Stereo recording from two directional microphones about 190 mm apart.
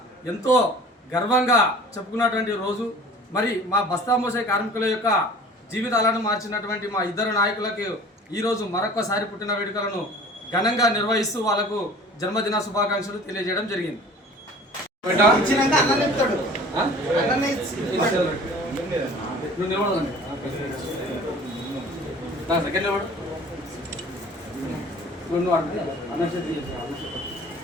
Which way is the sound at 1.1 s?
15° left (ahead or behind).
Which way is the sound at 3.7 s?
15° left (ahead or behind).